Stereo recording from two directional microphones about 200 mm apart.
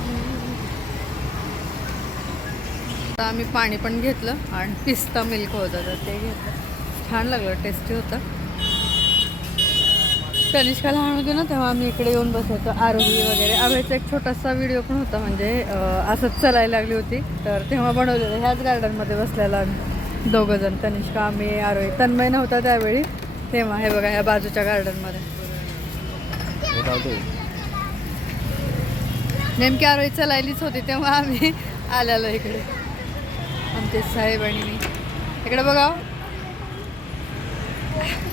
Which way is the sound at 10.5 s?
5° right (ahead or behind).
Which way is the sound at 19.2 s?
10° right (ahead or behind).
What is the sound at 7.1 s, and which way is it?
Speech, 5° left (ahead or behind).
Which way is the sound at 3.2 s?
Centre (ahead or behind).